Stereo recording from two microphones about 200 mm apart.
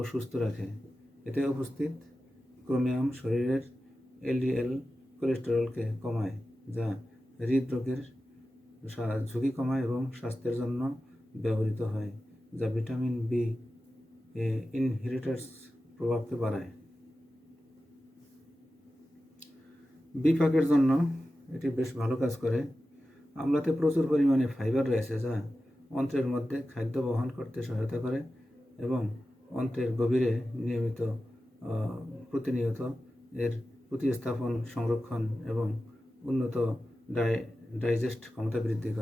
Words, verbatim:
সুস্থ রাখে। এতে উপস্থিত ক্রোমিয়াম শরীরের এলডিএল কোলেস্টেরলকে কমায়, যা হৃদরোগের ঝুঁকি কমায় এবং স্বাস্থ্যের জন্য ব্যবহৃত হয়, যা ভিটামিন বি ইনহিবিটরস প্রভাবকে বাড়ায়। বিপাকের জন্য এটি বেশ ভালো কাজ করে। আমলাতে প্রচুর পরিমাণে ফাইবার রয়েছে, যা অন্ত্রের মধ্যে খাদ্য বহন করতে সহায়তা করে এবং অন্ত্রের গভীরে নিয়মিত প্রতিনিয়ত এর প্রতিস্থাপন, সংরক্ষণ এবং উন্নত ডাই ডাইজেস্ট ক্ষমতা বৃদ্ধি করে।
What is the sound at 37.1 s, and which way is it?
Speech, 5° left (ahead or behind).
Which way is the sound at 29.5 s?
Centre (ahead or behind).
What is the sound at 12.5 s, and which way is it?
Speech, centre (ahead or behind).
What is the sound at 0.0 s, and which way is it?
Speech, 5° left (ahead or behind).